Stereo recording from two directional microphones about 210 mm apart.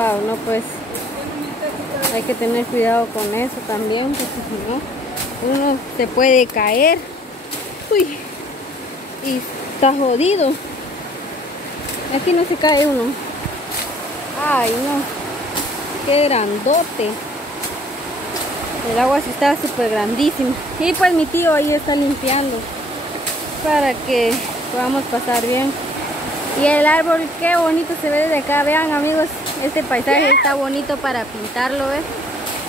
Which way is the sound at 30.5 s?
Centre (ahead or behind).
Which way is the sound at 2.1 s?
10° left (ahead or behind).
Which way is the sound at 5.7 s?
40° left (ahead or behind).